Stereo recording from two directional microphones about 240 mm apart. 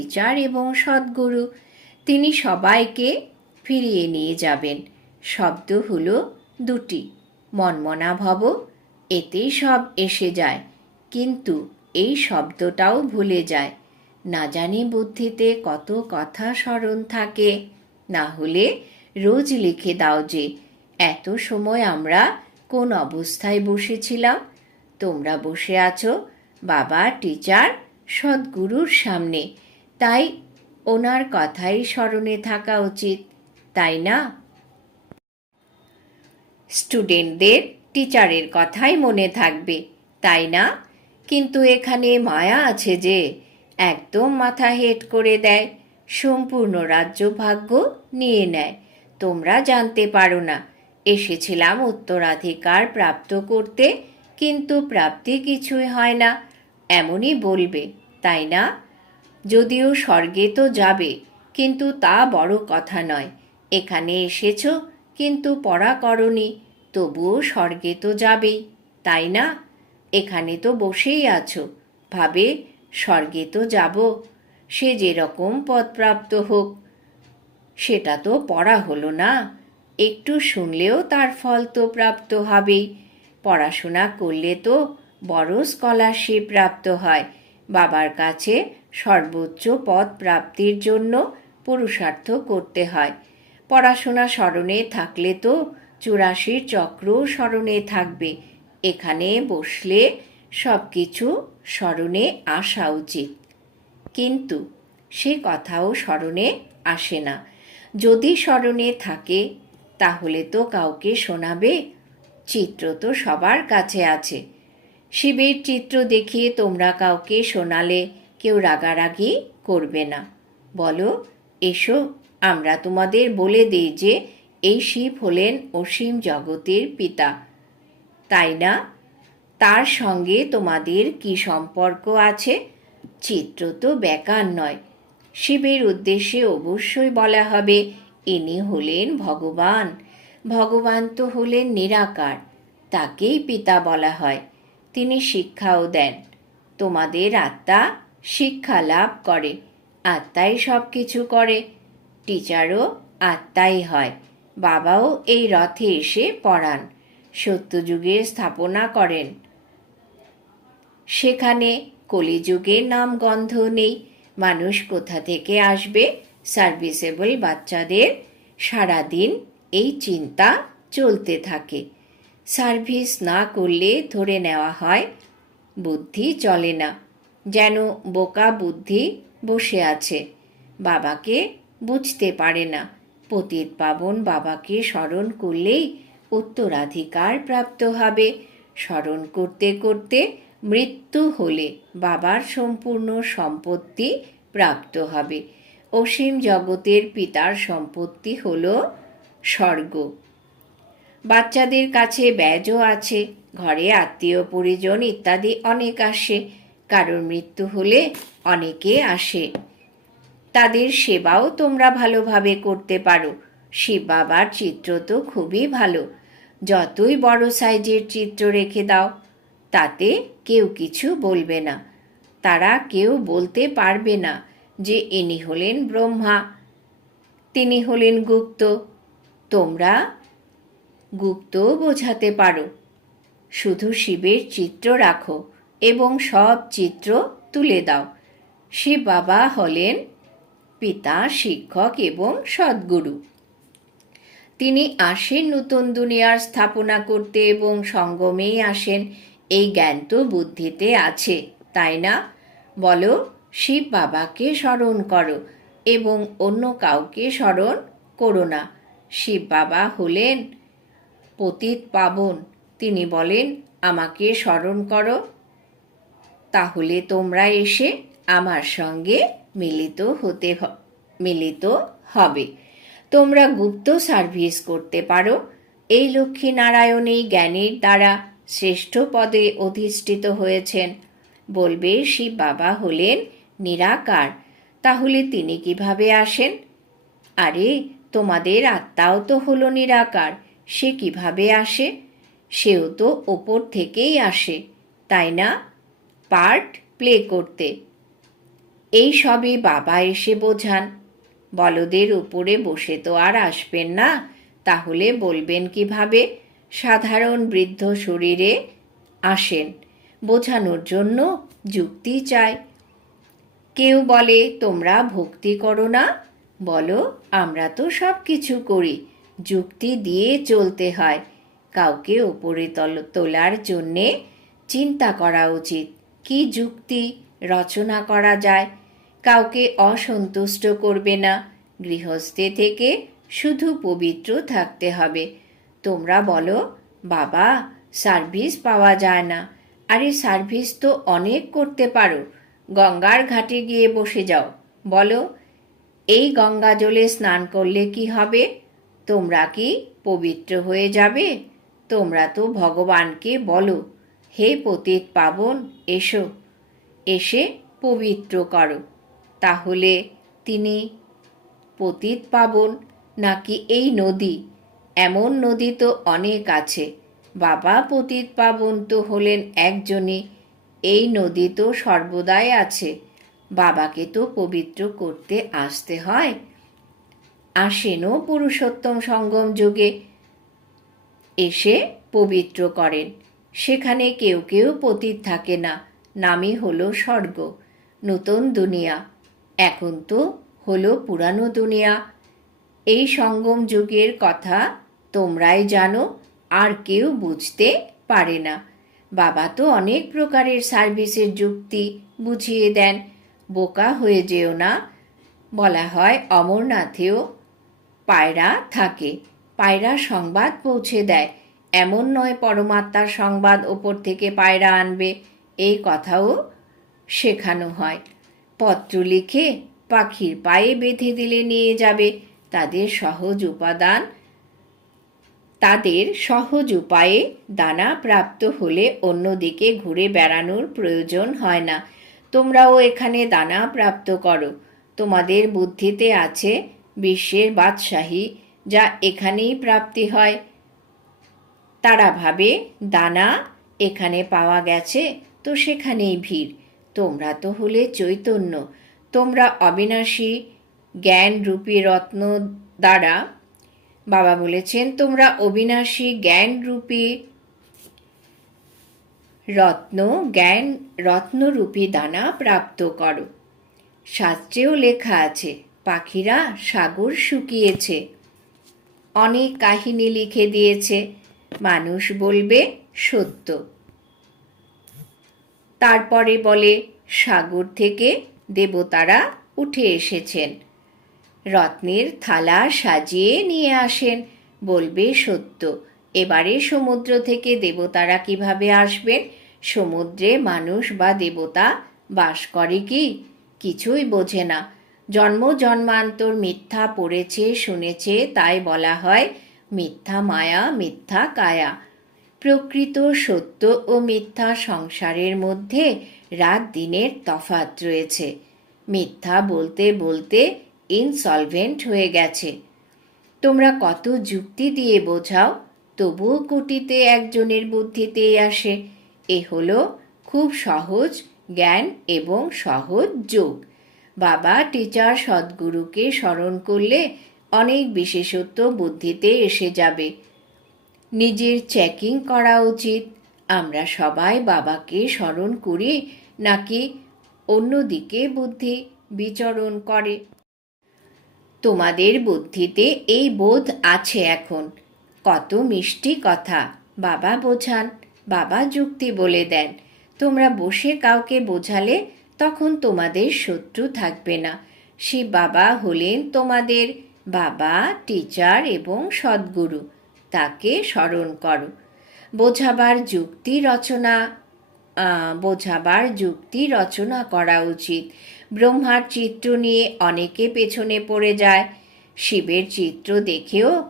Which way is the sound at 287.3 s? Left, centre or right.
Right.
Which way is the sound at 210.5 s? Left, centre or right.
Right.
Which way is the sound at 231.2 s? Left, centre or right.
Right.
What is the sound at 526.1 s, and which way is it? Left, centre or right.
Speech, right.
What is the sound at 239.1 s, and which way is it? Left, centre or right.
Speech, right.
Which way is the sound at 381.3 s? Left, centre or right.
Right.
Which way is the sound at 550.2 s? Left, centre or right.
Right.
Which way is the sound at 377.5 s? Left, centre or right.
Right.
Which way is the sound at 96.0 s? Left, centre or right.
Right.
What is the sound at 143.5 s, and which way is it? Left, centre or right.
Speech, right.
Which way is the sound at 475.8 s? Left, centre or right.
Right.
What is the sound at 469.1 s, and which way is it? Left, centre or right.
A woman's voice, right.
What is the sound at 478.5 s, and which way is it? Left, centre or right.
A woman's voice, right.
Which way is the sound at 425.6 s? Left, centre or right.
Right.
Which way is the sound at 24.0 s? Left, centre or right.
Right.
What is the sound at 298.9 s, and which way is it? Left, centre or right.
A woman's voice, right.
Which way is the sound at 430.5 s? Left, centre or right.
Right.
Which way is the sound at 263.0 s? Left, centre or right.
Right.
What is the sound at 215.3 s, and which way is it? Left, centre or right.
Speech, right.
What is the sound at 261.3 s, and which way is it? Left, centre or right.
A woman's voice, right.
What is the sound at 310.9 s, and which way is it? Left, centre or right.
Speech, right.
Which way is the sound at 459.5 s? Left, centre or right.
Right.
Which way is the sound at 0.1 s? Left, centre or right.
Right.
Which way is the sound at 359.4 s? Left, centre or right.
Right.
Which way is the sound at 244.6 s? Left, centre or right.
Right.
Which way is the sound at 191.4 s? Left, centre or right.
Right.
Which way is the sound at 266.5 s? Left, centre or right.
Right.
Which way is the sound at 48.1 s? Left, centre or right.
Right.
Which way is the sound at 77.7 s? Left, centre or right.
Right.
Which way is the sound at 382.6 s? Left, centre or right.
Right.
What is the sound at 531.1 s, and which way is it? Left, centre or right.
Speech, right.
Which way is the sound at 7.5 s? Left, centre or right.
Right.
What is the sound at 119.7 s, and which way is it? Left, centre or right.
A woman's voice, right.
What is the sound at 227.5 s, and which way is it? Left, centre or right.
Speech, right.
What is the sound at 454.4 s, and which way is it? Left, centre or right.
A woman's voice, right.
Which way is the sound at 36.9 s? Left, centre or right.
Right.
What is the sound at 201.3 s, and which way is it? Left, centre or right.
Speech, right.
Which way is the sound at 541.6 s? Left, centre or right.
Right.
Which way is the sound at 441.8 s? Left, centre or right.
Right.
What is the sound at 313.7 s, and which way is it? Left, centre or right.
Speech, right.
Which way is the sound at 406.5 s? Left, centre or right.
Right.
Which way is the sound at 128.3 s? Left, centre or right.
Right.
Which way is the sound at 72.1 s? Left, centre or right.
Right.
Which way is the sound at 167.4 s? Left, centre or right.
Right.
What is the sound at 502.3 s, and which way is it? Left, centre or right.
Speech, right.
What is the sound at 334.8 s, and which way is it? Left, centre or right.
A woman's voice, right.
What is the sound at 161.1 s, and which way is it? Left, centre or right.
Speech, right.